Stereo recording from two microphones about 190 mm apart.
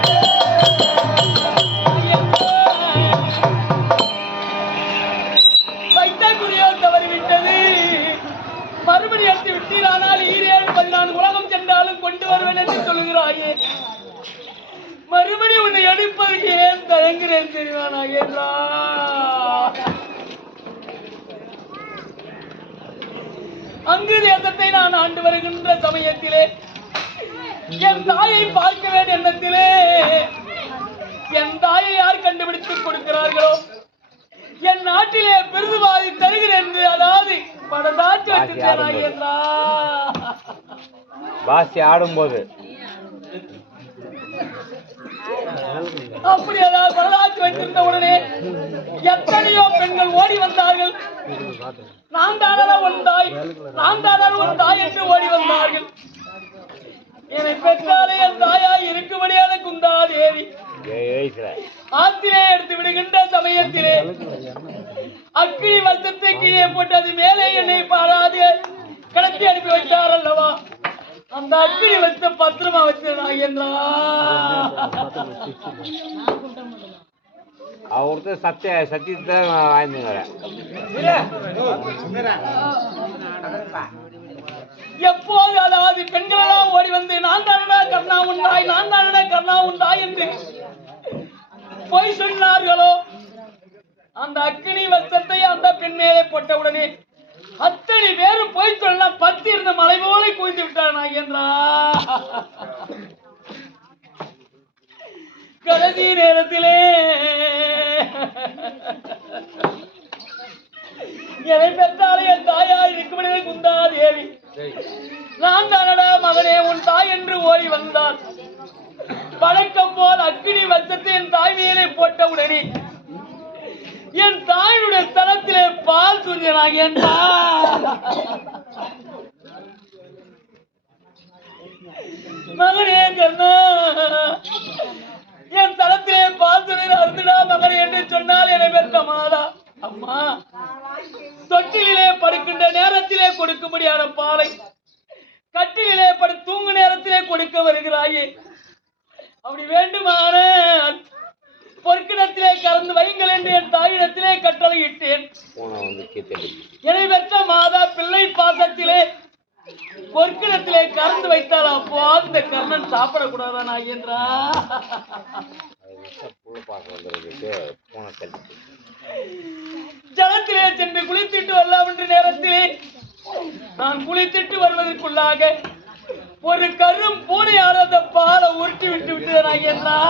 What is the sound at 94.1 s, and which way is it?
A woman's voice, 20° left (ahead or behind).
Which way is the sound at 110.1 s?
20° left (ahead or behind).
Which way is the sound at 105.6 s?
20° left (ahead or behind).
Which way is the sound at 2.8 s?
20° left (ahead or behind).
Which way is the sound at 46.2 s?
20° left (ahead or behind).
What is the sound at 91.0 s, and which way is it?
Music, 20° left (ahead or behind).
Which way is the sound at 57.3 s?
20° left (ahead or behind).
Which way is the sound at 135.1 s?
20° left (ahead or behind).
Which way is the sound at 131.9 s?
20° left (ahead or behind).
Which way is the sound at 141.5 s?
20° left (ahead or behind).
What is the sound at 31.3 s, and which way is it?
A man's voice, 20° left (ahead or behind).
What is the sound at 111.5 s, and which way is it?
A woman's voice, 20° left (ahead or behind).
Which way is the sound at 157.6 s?
20° left (ahead or behind).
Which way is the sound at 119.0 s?
20° left (ahead or behind).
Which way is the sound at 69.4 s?
20° left (ahead or behind).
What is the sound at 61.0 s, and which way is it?
Speech, 50° left (ahead or behind).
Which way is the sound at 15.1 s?
20° left (ahead or behind).